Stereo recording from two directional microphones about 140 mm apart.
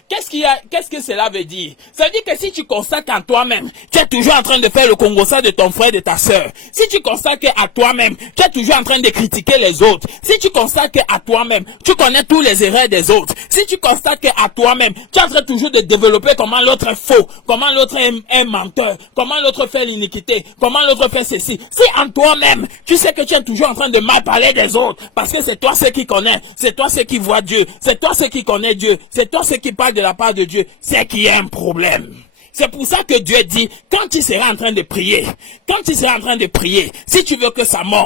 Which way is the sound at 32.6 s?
55° left (ahead or behind).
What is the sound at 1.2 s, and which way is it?
Speech, centre (ahead or behind).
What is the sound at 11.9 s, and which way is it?
Speech, 70° left (ahead or behind).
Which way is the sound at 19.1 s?
45° left (ahead or behind).